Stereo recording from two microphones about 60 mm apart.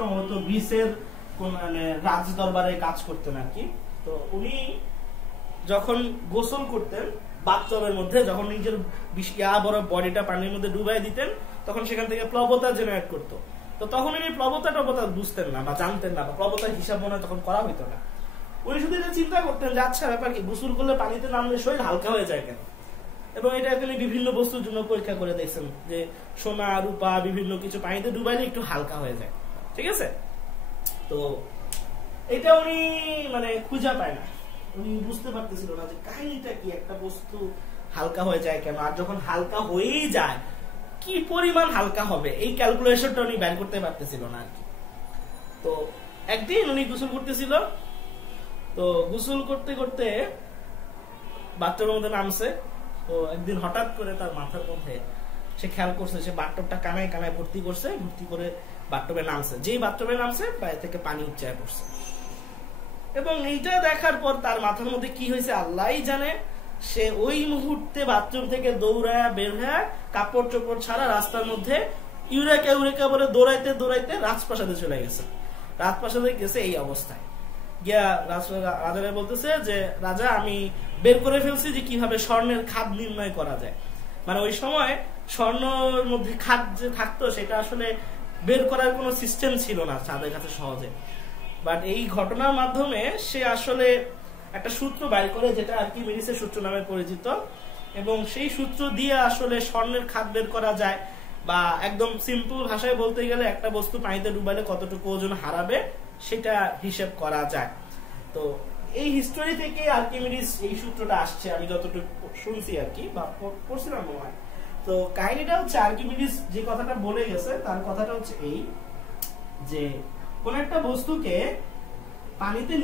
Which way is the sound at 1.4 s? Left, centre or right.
Centre.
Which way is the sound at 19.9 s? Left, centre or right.
Centre.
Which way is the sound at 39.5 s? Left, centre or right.
Left.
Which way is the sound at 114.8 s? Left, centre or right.
Right.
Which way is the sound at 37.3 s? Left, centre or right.
Right.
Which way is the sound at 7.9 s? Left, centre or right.
Left.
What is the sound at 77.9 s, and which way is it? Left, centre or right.
A man's voice, centre.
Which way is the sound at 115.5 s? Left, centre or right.
Centre.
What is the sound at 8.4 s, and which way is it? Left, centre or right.
A man's voice, centre.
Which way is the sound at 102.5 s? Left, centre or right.
Centre.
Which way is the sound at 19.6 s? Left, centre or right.
Right.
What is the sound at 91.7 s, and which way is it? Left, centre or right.
Speech, centre.